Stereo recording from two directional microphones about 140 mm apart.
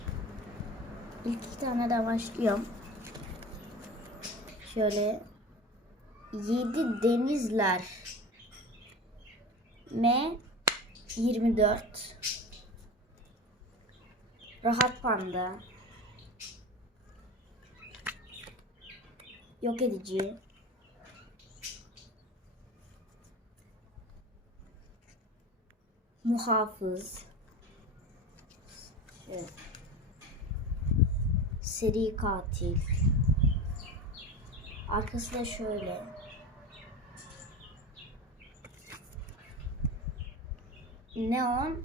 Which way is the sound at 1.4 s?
30° right (ahead or behind).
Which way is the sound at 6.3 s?
40° right (ahead or behind).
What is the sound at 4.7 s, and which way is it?
A woman's voice, 45° right (ahead or behind).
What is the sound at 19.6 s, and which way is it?
A child's voice, 40° right (ahead or behind).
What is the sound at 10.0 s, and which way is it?
A woman's voice, 45° right (ahead or behind).